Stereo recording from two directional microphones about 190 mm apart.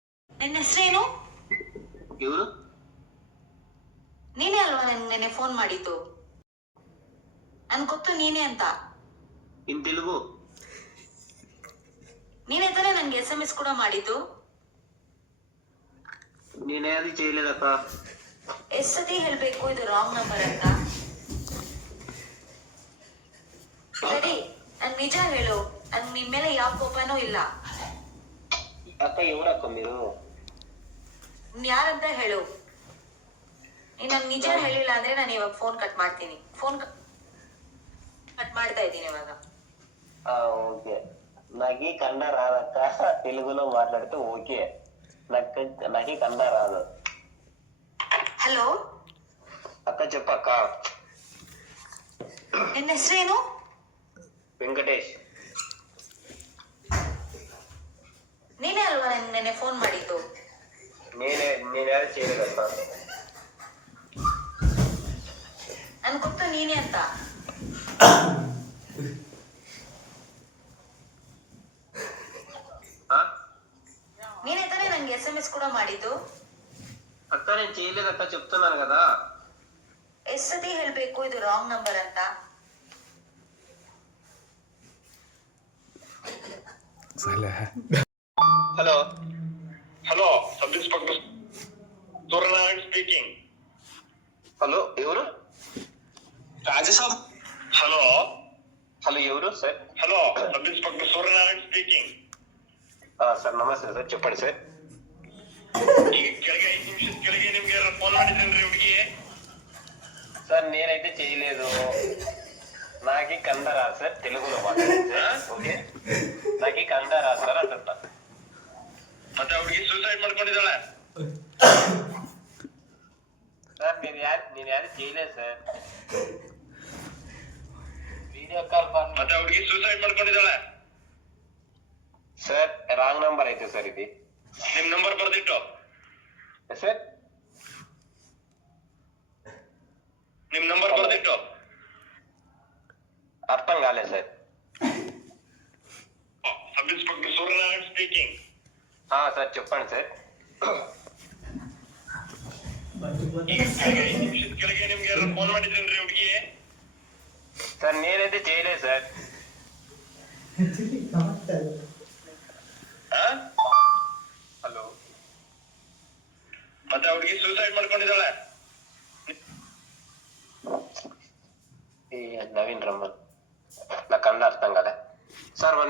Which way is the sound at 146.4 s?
40° right (ahead or behind).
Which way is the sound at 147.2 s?
40° right (ahead or behind).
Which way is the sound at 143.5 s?
25° right (ahead or behind).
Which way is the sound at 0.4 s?
25° right (ahead or behind).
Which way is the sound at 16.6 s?
25° right (ahead or behind).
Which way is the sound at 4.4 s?
20° right (ahead or behind).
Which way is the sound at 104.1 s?
35° right (ahead or behind).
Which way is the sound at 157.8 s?
10° right (ahead or behind).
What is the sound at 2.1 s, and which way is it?
Speech, 25° right (ahead or behind).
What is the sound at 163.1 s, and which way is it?
Telephone dialing, 15° right (ahead or behind).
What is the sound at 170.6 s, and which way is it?
Stomach rumble, 15° right (ahead or behind).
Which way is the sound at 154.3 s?
15° right (ahead or behind).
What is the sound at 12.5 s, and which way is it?
A woman's voice, 20° right (ahead or behind).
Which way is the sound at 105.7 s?
25° right (ahead or behind).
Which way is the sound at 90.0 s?
25° right (ahead or behind).